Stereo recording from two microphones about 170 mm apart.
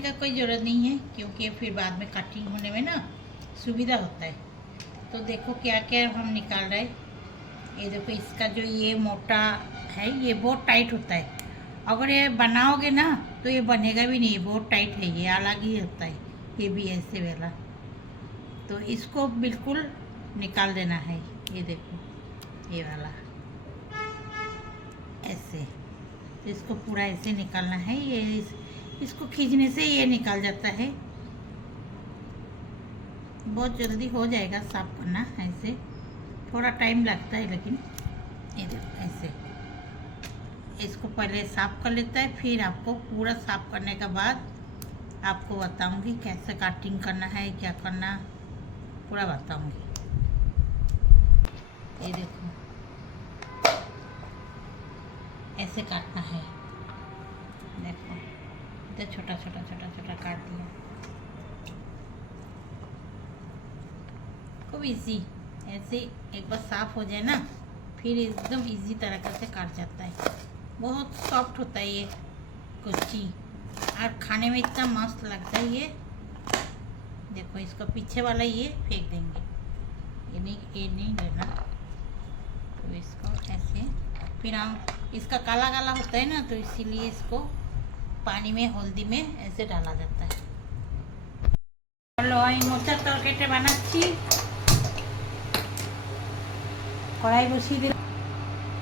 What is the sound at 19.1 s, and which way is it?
A woman's voice, 60° right (ahead or behind).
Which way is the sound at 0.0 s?
60° right (ahead or behind).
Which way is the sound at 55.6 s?
35° right (ahead or behind).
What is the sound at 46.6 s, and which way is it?
A woman's voice, 90° right.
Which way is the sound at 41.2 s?
90° right.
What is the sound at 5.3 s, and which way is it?
A woman's voice, 60° right (ahead or behind).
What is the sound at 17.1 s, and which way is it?
A woman's voice, 65° right (ahead or behind).